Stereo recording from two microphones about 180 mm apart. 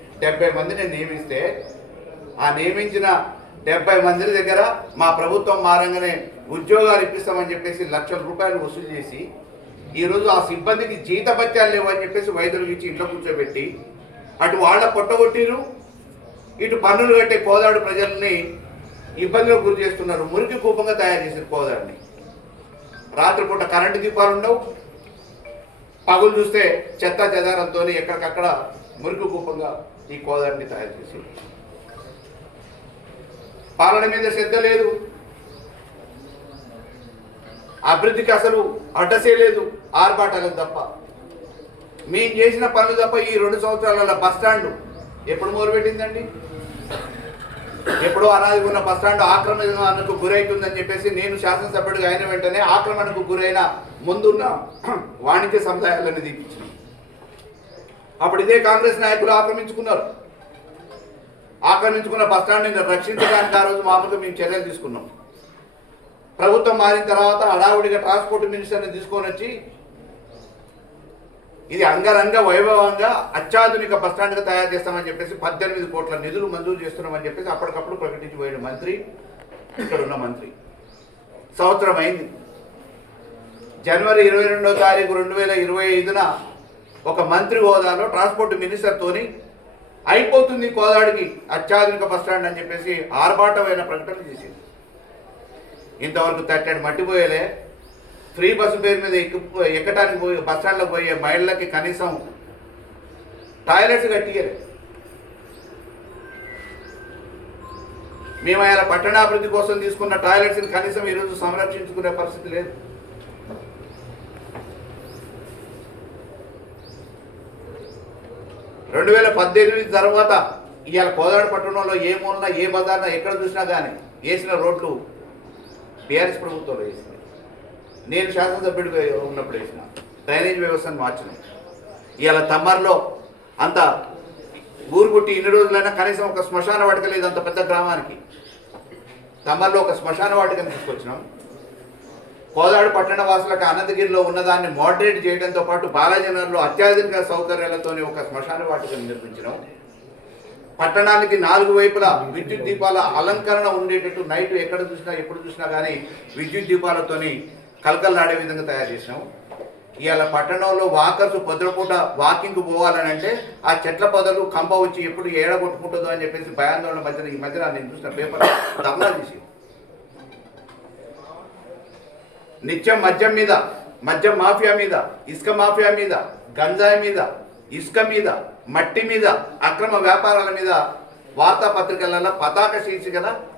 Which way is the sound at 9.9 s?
20° right (ahead or behind).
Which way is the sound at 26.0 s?
20° right (ahead or behind).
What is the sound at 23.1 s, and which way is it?
A man's voice, 20° right (ahead or behind).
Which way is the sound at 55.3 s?
20° right (ahead or behind).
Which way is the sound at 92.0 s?
15° right (ahead or behind).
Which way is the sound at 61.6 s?
20° right (ahead or behind).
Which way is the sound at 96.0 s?
15° right (ahead or behind).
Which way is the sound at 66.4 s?
25° right (ahead or behind).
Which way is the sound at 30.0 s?
20° right (ahead or behind).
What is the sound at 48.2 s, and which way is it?
A man's voice, 20° right (ahead or behind).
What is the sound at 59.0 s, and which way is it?
A man's voice, 20° right (ahead or behind).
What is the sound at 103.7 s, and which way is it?
A man's voice, 15° right (ahead or behind).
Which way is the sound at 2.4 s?
20° right (ahead or behind).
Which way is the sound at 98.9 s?
15° right (ahead or behind).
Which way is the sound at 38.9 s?
20° right (ahead or behind).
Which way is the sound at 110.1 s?
15° right (ahead or behind).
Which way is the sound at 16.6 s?
20° right (ahead or behind).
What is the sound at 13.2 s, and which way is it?
A man's voice, 20° right (ahead or behind).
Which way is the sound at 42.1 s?
20° right (ahead or behind).